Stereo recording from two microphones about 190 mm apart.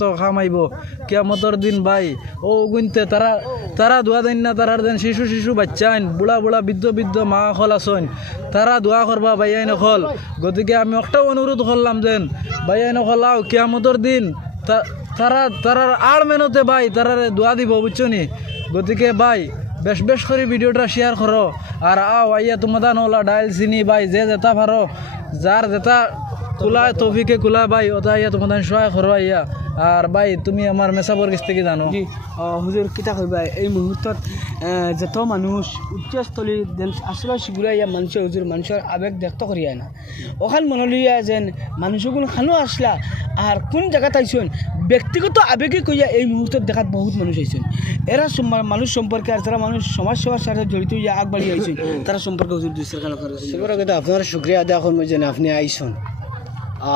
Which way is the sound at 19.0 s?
60° left (ahead or behind).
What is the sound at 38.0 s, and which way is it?
A man's voice, 55° left (ahead or behind).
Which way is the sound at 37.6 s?
50° left (ahead or behind).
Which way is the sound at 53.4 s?
55° left (ahead or behind).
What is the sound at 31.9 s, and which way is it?
Speech, 5° left (ahead or behind).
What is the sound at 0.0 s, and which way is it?
A man's voice, 55° left (ahead or behind).